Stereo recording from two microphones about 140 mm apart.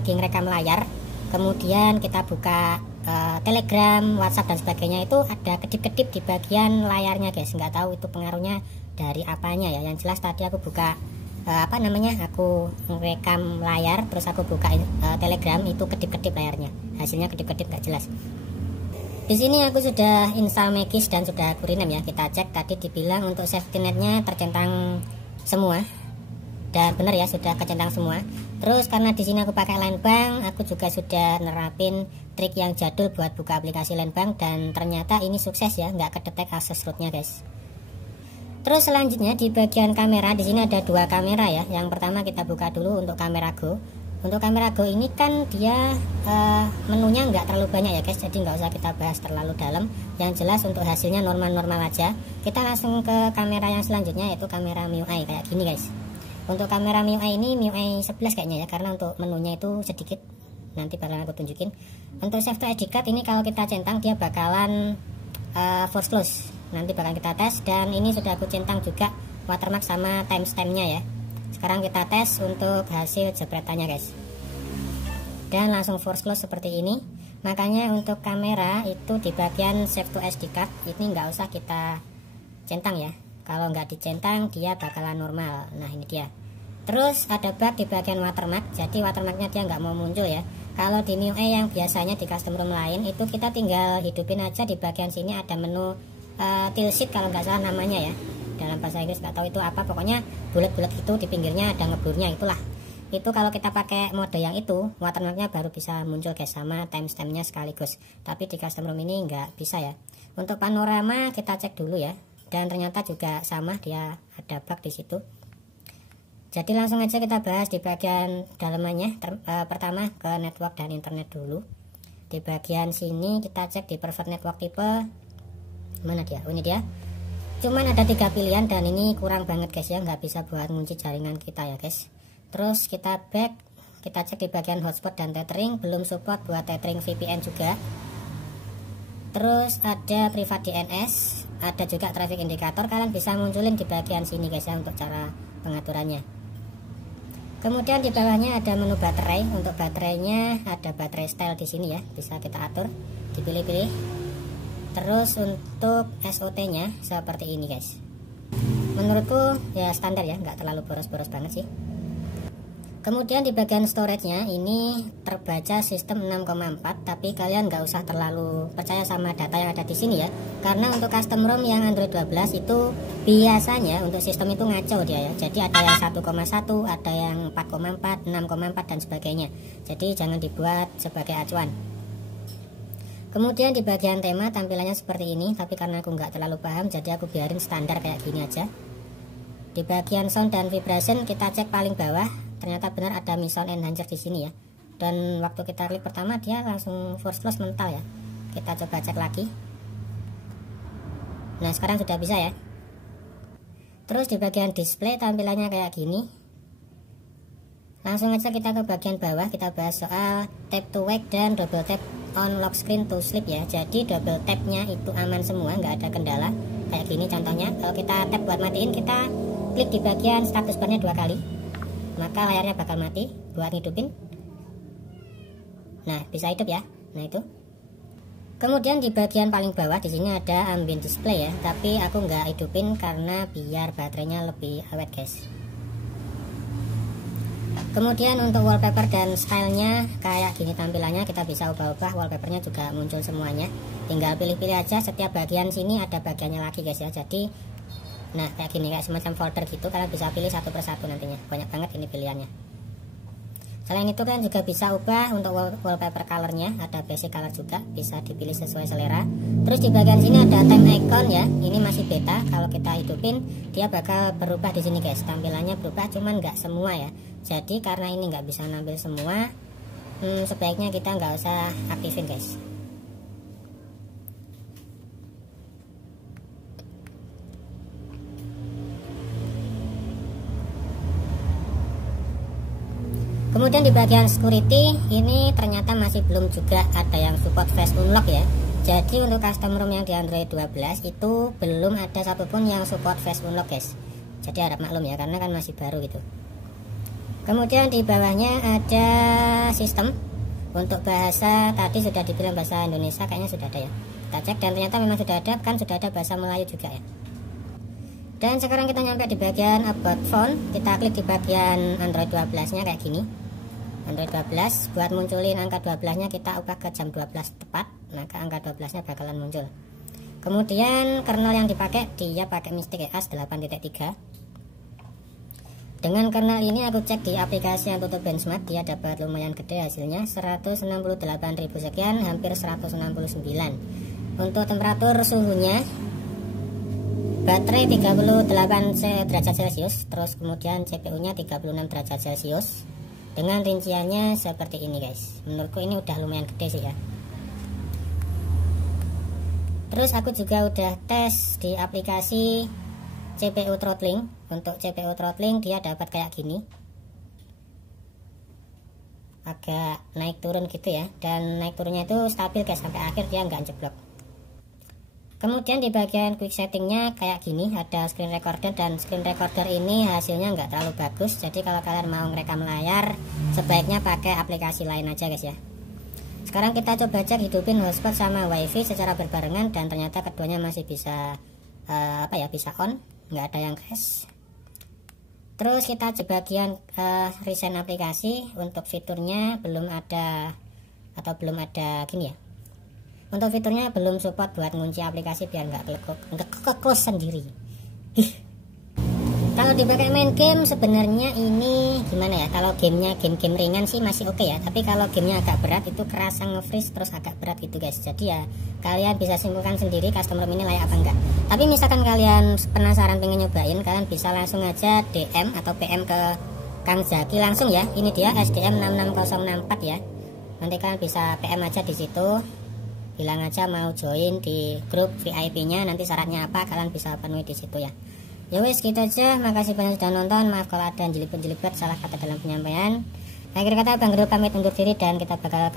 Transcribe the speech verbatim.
rekam layar, kemudian kita buka uh, Telegram, WhatsApp dan sebagainya, itu ada kedip-kedip di bagian layarnya guys. Nggak tahu itu pengaruhnya dari apanya ya. Yang jelas tadi aku buka uh, apa namanya aku rekam layar, terus aku buka uh, Telegram, itu kedip-kedip layarnya, hasilnya kedip-kedip nggak jelas. Di sini aku sudah install Magis dan sudah aku rename ya. Kita cek, tadi dibilang untuk safety netnya tercentang semua, dan benar ya, sudah kecentang semua. Terus karena di sini aku pakai Line Bank, aku juga sudah nerapin trik yang jadul buat buka aplikasi Line Bank, dan ternyata ini sukses ya, nggak kedetek akses rootnya guys. Terus selanjutnya di bagian kamera, di sini ada dua kamera ya. Yang pertama kita buka dulu untuk kamera Go. Untuk kamera Go ini kan dia uh, menunya nggak terlalu banyak ya guys, jadi nggak usah kita bahas terlalu dalam. Yang jelas untuk hasilnya normal-normal aja. Kita langsung ke kamera yang selanjutnya, yaitu kamera M I U I kayak gini guys. Untuk kamera M I U I ini M I U I sebelas kayaknya ya, karena untuk menunya itu sedikit, nanti bakalan aku tunjukin. Untuk save to I D card ini kalau kita centang dia bakalan uh, force close, nanti bakalan kita tes. Dan ini sudah aku centang juga watermark sama timestampnya ya. Sekarang kita tes untuk hasil jepretannya guys, dan langsung force close seperti ini. Makanya untuk kamera itu di bagian save to S D card ini nggak usah kita centang ya, kalau nggak dicentang dia bakalan normal. Nah ini dia. Terus ada bug di bagian watermark, jadi watermarknya dia nggak mau muncul ya. Kalau di M I U I yang biasanya di custom room lain itu kita tinggal hidupin aja, di bagian sini ada menu uh, tilsit kalau nggak salah namanya ya, dalam bahasa Inggris nggak tahu itu apa, pokoknya bulat-bulat itu di pinggirnya ada ngeblurnya itulah. Itu kalau kita pakai mode yang itu watermarknya baru bisa muncul guys, sama timestampnya sekaligus. Tapi di custom room ini nggak bisa ya. Untuk panorama kita cek dulu ya, dan ternyata juga sama, dia ada bug di situ. Jadi langsung aja kita bahas di bagian dalamannya. Ter, uh, pertama ke network dan internet dulu. Di bagian sini kita cek di preferred network type mana dia, oh ini dia. Cuman ada tiga pilihan dan ini kurang banget guys ya, nggak bisa buat ngunci jaringan kita ya guys. Terus kita back, kita cek di bagian hotspot dan tethering, belum support buat tethering V P N juga. Terus ada private D N S, ada juga traffic indicator, kalian bisa munculin di bagian sini guys ya untuk cara pengaturannya. Kemudian di bawahnya ada menu baterai, untuk baterainya ada baterai style di sini ya, bisa kita atur, dipilih-pilih. Terus untuk S O T-nya seperti ini guys. Menurutku ya standar ya, nggak terlalu boros-boros banget sih. Kemudian di bagian storage-nya ini terbaca sistem enam koma empat, tapi kalian nggak usah terlalu percaya sama data yang ada di sini ya. Karena untuk custom ROM yang Android dua belas itu biasanya untuk sistem itu ngaco dia ya. Jadi ada yang satu koma satu, ada yang empat koma empat, enam koma empat dan sebagainya. Jadi jangan dibuat sebagai acuan. Kemudian di bagian tema tampilannya seperti ini, tapi karena aku nggak terlalu paham jadi aku biarin standar kayak gini aja. Di bagian sound dan vibration kita cek paling bawah, ternyata benar ada Mi Sound Enhancer di sini ya. Dan waktu kita klik pertama dia langsung force close mental ya. Kita coba cek lagi. Nah sekarang sudah bisa ya. Terus di bagian display tampilannya kayak gini. Langsung aja kita ke bagian bawah, kita bahas soal tap to wake dan double tap on lock screen to sleep ya. Jadi double tapnya itu aman semua, nggak ada kendala. Kayak gini contohnya, kalau kita tap buat matiin, kita klik di bagian status barnya dua kali, maka layarnya bakal mati. Buat ngidupin, nah bisa hidup ya. Nah itu Kemudian di bagian paling bawah di sini ada ambient display ya, tapi aku nggak hidupin karena biar baterainya lebih awet guys. Kemudian untuk wallpaper dan stylenya kayak gini tampilannya, kita bisa ubah-ubah, wallpapernya juga muncul semuanya. Tinggal pilih-pilih aja, setiap bagian sini ada bagiannya lagi guys ya. Jadi nah kayak gini, kayak semacam folder gitu, kalian bisa pilih satu persatu nantinya. Banyak banget ini pilihannya. Selain itu kalian juga bisa ubah untuk wallpaper colornya, ada basic color juga, bisa dipilih sesuai selera. Terus di bagian sini ada time icon ya, ini masih beta. Kalau kita hidupin dia bakal berubah di sini guys, tampilannya berubah, cuman nggak semua ya. Jadi karena ini nggak bisa nampil semua, hmm, sebaiknya kita nggak usah aktifin guys. Kemudian di bagian security ini ternyata masih belum juga ada yang support face unlock ya. Jadi untuk custom ROM yang di Android dua belas itu belum ada satupun yang support face unlock guys. Jadi harap maklum ya, karena kan masih baru gitu. Kemudian di bawahnya ada sistem. Untuk bahasa tadi sudah dibilang bahasa Indonesia, kayaknya sudah ada ya. Kita cek dan ternyata memang sudah ada, kan sudah ada bahasa Melayu juga ya. Dan sekarang kita nyampe di bagian about phone. Kita klik di bagian Android dua belas nya kayak gini. Android dua belas, buat munculin angka dua belas nya kita ubah ke jam dua belas tepat, maka angka dua belas nya bakalan muncul. Kemudian kernel yang dipakai dia pakai Mystic E A S delapan titik tiga. Dengan kernel ini aku cek di aplikasi AnTuTu Benchmark, dia dapat lumayan gede hasilnya, seratus enam puluh delapan ribu sekian, hampir seratus enam puluh sembilan. Untuk temperatur suhunya baterai tiga puluh delapan derajat Celcius, terus kemudian C P U nya tiga puluh enam derajat Celcius. Dengan rinciannya seperti ini guys. Menurutku ini udah lumayan gede sih ya. Terus aku juga udah tes di aplikasi C P U throttling. Untuk C P U throttling dia dapat kayak gini, agak naik turun gitu ya. Dan naik turunnya itu stabil guys, sampai akhir dia nggak jeblok. Kemudian di bagian quick settingnya kayak gini, ada screen recorder, dan screen recorder ini hasilnya nggak terlalu bagus. Jadi kalau kalian mau ngerekam layar sebaiknya pakai aplikasi lain aja guys ya. Sekarang kita coba cek hidupin hotspot sama wifi secara berbarengan, dan ternyata keduanya masih bisa uh, apa ya bisa on, nggak ada yang crash. Terus kita cek bagian uh, recent aplikasi. Untuk fiturnya belum ada, atau belum ada gini ya. Untuk fiturnya belum support buat ngunci aplikasi biar nggak kekekos sendiri. Kalau dipakai main game sebenarnya ini gimana ya? Kalau gamenya game-game ringan sih masih oke okay ya. Tapi kalau gamenya agak berat itu kerasa nge-freeze, terus agak berat gitu guys. Jadi ya kalian bisa simpulkan sendiri custom ROM ini layak apa enggak. Tapi misalkan kalian penasaran pengen nyobain, kalian bisa langsung aja D M atau P M ke Kang Zaki langsung ya. Ini dia S D M enam enam nol enam empat ya. Nanti kalian bisa P M aja di situ. Bilang aja mau join di grup V I P-nya, nanti syaratnya apa kalian bisa penuhi di situ ya. Ya wes gitu aja, makasih banyak sudah nonton. Maaf kalau ada jelibat-jelibat salah kata dalam penyampaian. Akhir kata Bang Gero pamit undur diri, dan kita bakal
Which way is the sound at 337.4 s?
60° left (ahead or behind).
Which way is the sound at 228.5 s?
55° left (ahead or behind).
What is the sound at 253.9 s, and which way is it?
A woman's voice, 60° left (ahead or behind).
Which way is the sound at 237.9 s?
55° left (ahead or behind).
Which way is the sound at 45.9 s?
55° left (ahead or behind).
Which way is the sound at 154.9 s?
55° left (ahead or behind).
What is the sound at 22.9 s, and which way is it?
A woman's voice, 55° left (ahead or behind).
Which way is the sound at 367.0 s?
55° left (ahead or behind).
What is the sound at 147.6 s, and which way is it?
A woman's voice, 55° left (ahead or behind).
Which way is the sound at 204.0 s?
55° left (ahead or behind).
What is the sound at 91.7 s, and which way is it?
A woman's voice, 60° left (ahead or behind).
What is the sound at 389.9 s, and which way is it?
A woman's voice, 55° left (ahead or behind).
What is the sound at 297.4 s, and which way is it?
Speech, 55° left (ahead or behind).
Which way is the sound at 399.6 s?
60° left (ahead or behind).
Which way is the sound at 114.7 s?
60° left (ahead or behind).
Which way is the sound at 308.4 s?
55° left (ahead or behind).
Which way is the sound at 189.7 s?
55° left (ahead or behind).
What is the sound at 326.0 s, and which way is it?
A woman's voice, 55° left (ahead or behind).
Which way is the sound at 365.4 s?
55° left (ahead or behind).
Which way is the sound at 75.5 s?
55° left (ahead or behind).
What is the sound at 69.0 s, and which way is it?
A woman's voice, 55° left (ahead or behind).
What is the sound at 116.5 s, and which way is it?
Speech, 55° left (ahead or behind).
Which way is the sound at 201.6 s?
60° left (ahead or behind).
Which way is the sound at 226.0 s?
55° left (ahead or behind).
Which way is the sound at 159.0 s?
55° left (ahead or behind).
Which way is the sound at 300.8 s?
60° left (ahead or behind).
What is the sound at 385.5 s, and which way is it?
Speech, 55° left (ahead or behind).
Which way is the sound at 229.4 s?
55° left (ahead or behind).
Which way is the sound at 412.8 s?
60° left (ahead or behind).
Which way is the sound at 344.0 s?
50° left (ahead or behind).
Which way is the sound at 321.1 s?
60° left (ahead or behind).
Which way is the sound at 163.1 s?
55° left (ahead or behind).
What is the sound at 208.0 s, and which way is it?
A woman's voice, 60° left (ahead or behind).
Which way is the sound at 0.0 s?
50° left (ahead or behind).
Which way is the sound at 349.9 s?
55° left (ahead or behind).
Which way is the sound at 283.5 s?
55° left (ahead or behind).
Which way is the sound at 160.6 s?
55° left (ahead or behind).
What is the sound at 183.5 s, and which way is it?
A woman's voice, 60° left (ahead or behind).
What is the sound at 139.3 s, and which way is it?
A woman's voice, 55° left (ahead or behind).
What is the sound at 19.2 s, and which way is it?
A woman's voice, 55° left (ahead or behind).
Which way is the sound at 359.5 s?
50° left (ahead or behind).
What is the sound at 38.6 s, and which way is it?
A woman's voice, 55° left (ahead or behind).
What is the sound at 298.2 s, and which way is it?
Music, 55° left (ahead or behind).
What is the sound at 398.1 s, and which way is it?
Cough, 55° left (ahead or behind).